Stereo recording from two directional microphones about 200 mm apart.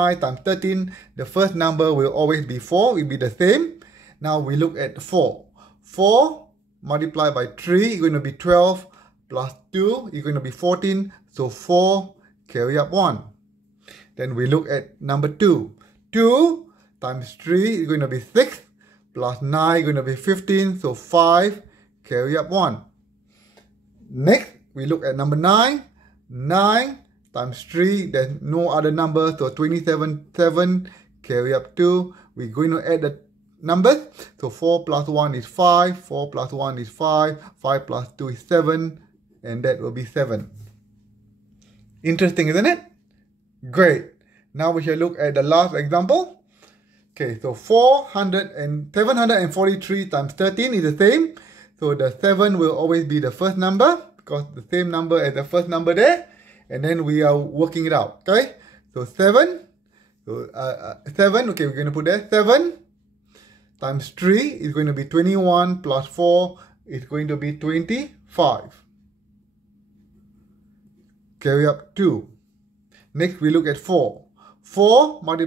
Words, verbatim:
five times thirteen. The first number will always be four, will be the same. Now we look at four. four multiplied by three is going to be twelve, plus two is going to be fourteen. So four carry up one. Then we look at number two. two times three is going to be six, plus nine is going to be fifteen. So five carry up one. Next, we look at number nine. nine times three, there's no other number, so twenty-seven, seven carry up two. We're going to add the numbers. So four plus one is five, four plus one is five, five plus two is seven, and that will be seven. Interesting, isn't it? Great. Now we shall look at the last example. Okay, so four hundred and seven hundred forty-three times thirteen is the same. So the seven will always be the first number, because the same number as the first number there. And then we are working it out, okay? So seven, so uh, uh, seven, okay, we're going to put there, seven times three is going to be twenty-one, plus four is going to be twenty-five. Carry up two. Next, we look at four. four multiplied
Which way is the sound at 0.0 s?
15° right (ahead or behind).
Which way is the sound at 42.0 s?
5° right (ahead or behind).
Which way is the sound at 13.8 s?
Centre (ahead or behind).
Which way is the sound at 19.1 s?
10° right (ahead or behind).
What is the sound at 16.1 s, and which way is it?
Speech, 10° right (ahead or behind).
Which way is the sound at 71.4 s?
15° right (ahead or behind).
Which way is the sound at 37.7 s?
15° right (ahead or behind).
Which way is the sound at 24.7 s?
5° right (ahead or behind).